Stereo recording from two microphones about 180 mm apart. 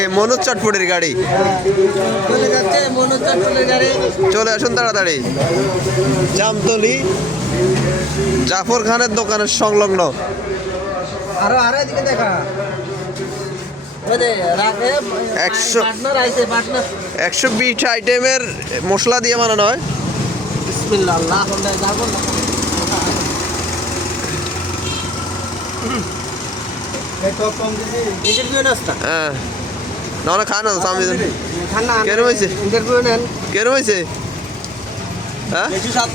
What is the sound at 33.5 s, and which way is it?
Speech, 25° right (ahead or behind).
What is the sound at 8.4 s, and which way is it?
A man's voice, 20° right (ahead or behind).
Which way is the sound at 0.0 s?
15° right (ahead or behind).